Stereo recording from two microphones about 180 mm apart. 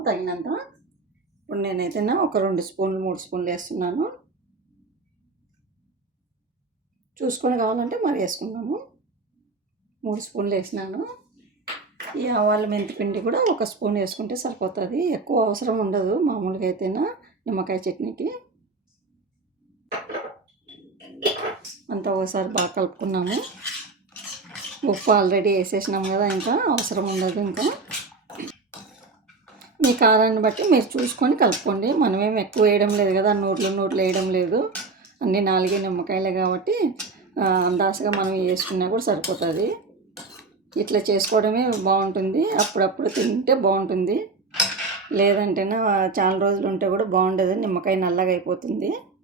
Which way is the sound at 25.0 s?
55° right (ahead or behind).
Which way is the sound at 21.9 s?
60° right (ahead or behind).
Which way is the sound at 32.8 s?
60° right (ahead or behind).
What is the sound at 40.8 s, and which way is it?
Speech, 55° right (ahead or behind).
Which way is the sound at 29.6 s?
55° right (ahead or behind).